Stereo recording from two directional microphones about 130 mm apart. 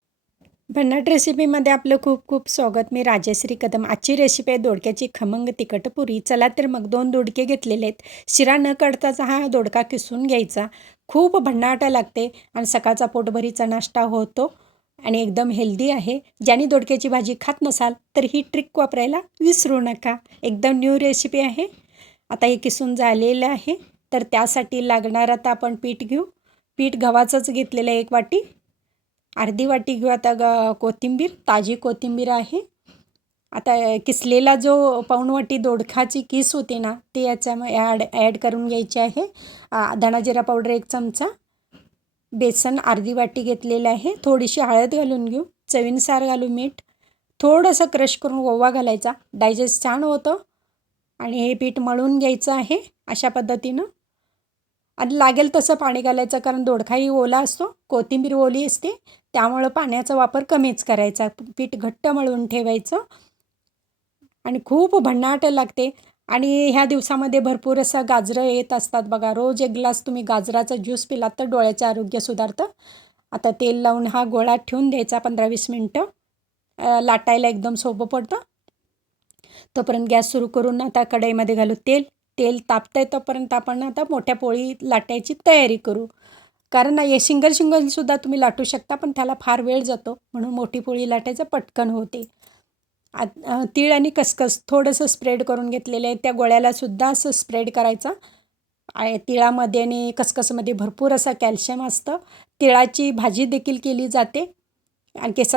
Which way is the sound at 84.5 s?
45° right (ahead or behind).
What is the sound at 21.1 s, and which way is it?
A woman's voice, 50° right (ahead or behind).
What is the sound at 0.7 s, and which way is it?
A woman's voice, 60° right (ahead or behind).